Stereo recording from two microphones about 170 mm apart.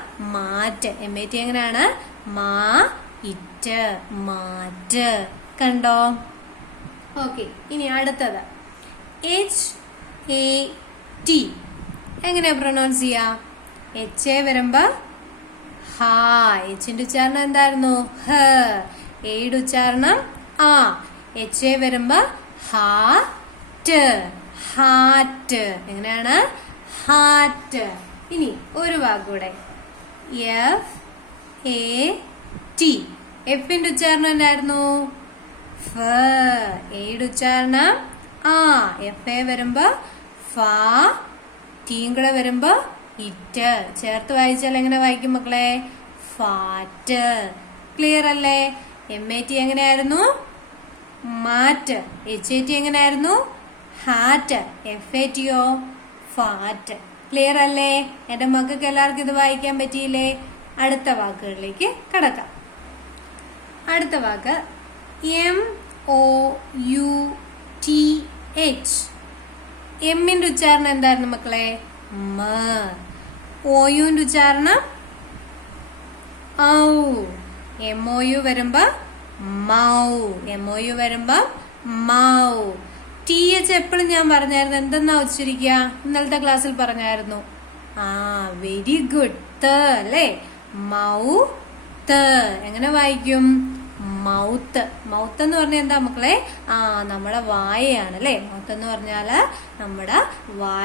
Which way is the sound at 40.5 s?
60° left (ahead or behind).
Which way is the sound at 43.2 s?
50° left (ahead or behind).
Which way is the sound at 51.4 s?
60° left (ahead or behind).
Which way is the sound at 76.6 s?
60° left (ahead or behind).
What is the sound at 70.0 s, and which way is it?
A woman's voice, 55° left (ahead or behind).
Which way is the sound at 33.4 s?
60° left (ahead or behind).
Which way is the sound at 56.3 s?
45° left (ahead or behind).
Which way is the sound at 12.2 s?
55° left (ahead or behind).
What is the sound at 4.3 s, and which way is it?
Speech, 50° left (ahead or behind).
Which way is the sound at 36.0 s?
60° left (ahead or behind).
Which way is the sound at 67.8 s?
65° left (ahead or behind).